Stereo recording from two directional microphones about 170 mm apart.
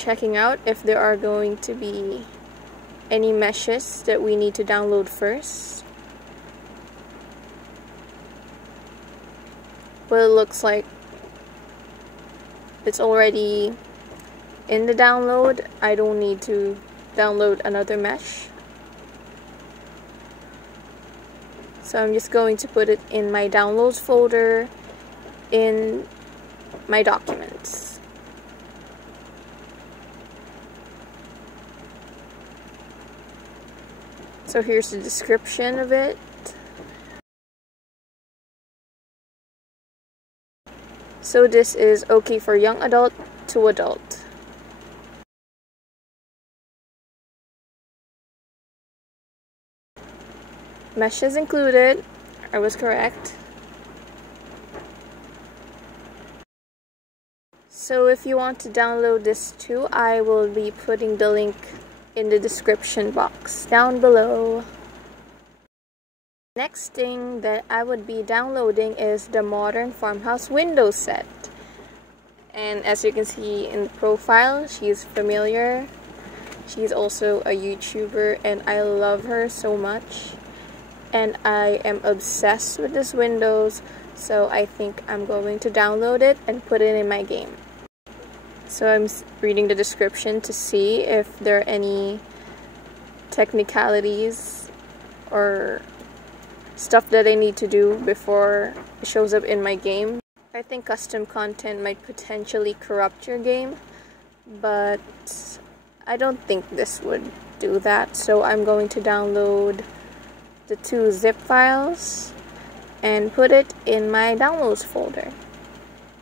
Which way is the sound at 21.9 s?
25° right (ahead or behind).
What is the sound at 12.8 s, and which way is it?
Speech, 25° right (ahead or behind).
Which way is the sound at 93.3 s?
25° right (ahead or behind).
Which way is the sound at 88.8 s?
25° right (ahead or behind).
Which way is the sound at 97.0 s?
20° right (ahead or behind).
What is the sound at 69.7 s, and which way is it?
A woman's voice, 25° right (ahead or behind).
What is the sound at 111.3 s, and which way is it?
Speech, 25° right (ahead or behind).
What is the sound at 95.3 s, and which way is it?
Speech, 15° right (ahead or behind).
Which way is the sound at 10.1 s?
25° right (ahead or behind).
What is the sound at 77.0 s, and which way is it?
A woman's voice, 25° right (ahead or behind).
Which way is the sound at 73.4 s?
30° right (ahead or behind).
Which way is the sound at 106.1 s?
20° right (ahead or behind).